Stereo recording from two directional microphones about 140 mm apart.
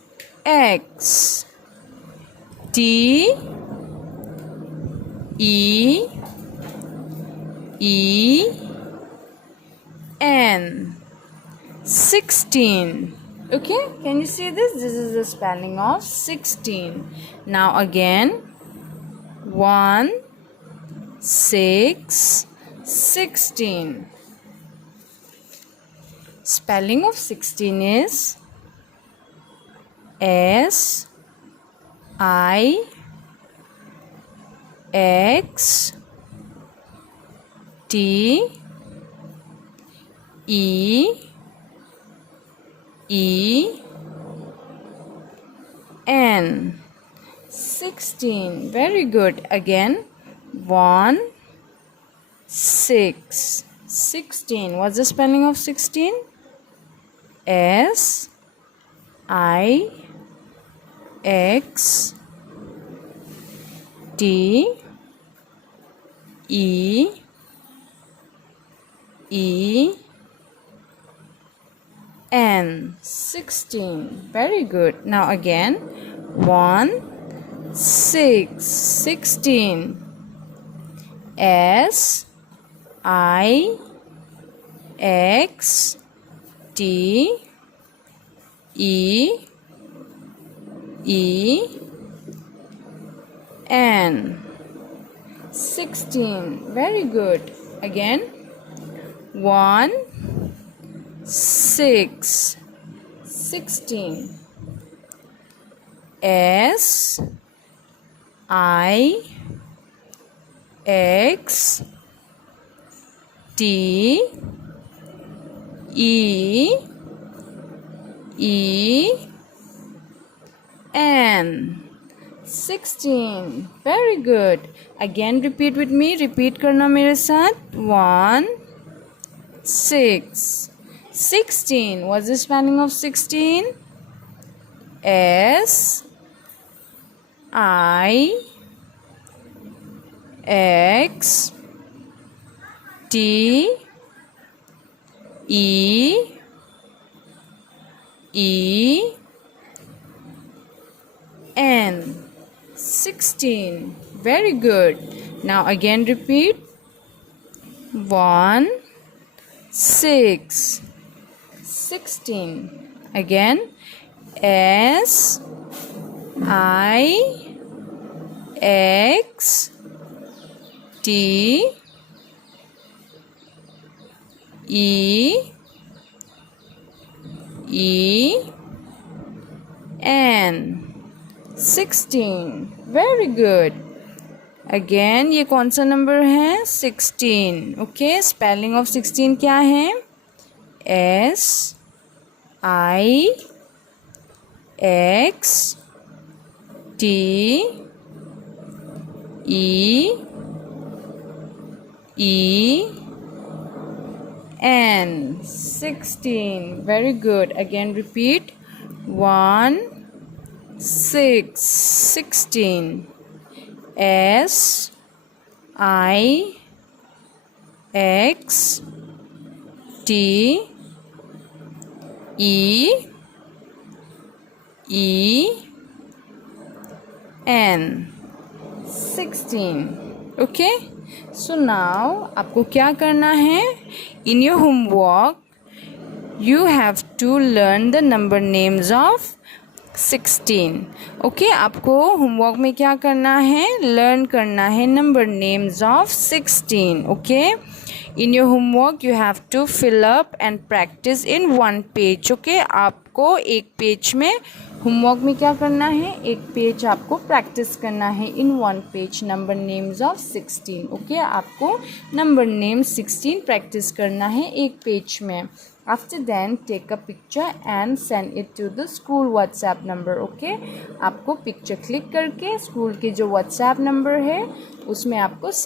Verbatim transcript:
X. T E E N. sixteen. Okay, can you see this? This is the spelling of sixteen. Now again, one, six, sixteen. Spelling of sixteen is S I X T E E N. sixteen. Very good. Again, one, six, sixteen. What's the spelling of sixteen? S I X T E E N. sixteen. Very good. Now again, one, six, sixteen. S I X T E E N. sixteen. Very good. Again, one, six, sixteen. S I X T E E N. sixteen. Very good. Again repeat with me. Repeat करना मेरे साथ. one, six, sixteen. What's the spelling of sixteen? S I X T E E N. sixteen. Very good. Now again repeat. one, six, sixteen. Again, S I X T E E N. sixteen. Very good. Again, ये कौन सा number है? sixteen. Okay, spelling of sixteen क्या है? S I X T E E N. sixteen. Very good. Again repeat. one, six, sixteen. S I X T E E N. sixteen. Okay, so now आपको क्या करना है? In your homework you have to learn the number names of sixteen. Okay okay, आपको homework में क्या करना है? Learn करना है number names of sixteen. Okay, in your homework you have to fill up and practice in one page. Okay, आपको एक page में होमवर्क में क्या करना है? एक पेज आपको प्रैक्टिस करना है in one page number names of sixteen. Okay, आपको नंबर नेम sixteen प्रैक्टिस करना है एक पेज में. After then take a picture and send it to the school WhatsApp number. Okay, आपको पिक्चर क्लिक करके स्कूल के जो WhatsApp नंबर है उसमें आपको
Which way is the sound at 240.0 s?
75° left (ahead or behind).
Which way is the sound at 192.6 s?
70° left (ahead or behind).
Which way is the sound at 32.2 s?
85° left.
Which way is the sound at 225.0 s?
75° left (ahead or behind).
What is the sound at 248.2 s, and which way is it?
Speech, 90° left.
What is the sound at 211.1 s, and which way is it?
Speech, 85° left.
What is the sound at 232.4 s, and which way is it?
A woman's voice, 45° left (ahead or behind).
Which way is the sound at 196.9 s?
65° left (ahead or behind).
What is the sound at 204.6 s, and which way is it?
Speech, 70° left (ahead or behind).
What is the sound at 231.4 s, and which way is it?
Speech, 30° left (ahead or behind).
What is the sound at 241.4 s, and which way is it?
Speech, 90° left.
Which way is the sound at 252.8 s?
90° left.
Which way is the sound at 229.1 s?
20° left (ahead or behind).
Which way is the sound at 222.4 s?
80° left.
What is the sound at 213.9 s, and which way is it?
Speech, 70° left (ahead or behind).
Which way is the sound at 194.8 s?
70° left (ahead or behind).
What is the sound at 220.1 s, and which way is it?
Speech, 70° left (ahead or behind).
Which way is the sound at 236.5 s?
85° left.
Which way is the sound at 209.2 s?
90° left.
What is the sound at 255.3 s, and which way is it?
A woman's voice, 20° left (ahead or behind).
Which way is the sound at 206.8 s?
30° left (ahead or behind).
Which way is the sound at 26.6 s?
90° left.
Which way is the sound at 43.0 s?
75° left (ahead or behind).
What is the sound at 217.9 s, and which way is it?
Speech, 75° left (ahead or behind).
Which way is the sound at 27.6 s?
65° left (ahead or behind).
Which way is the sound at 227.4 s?
90° left.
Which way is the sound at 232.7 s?
65° left (ahead or behind).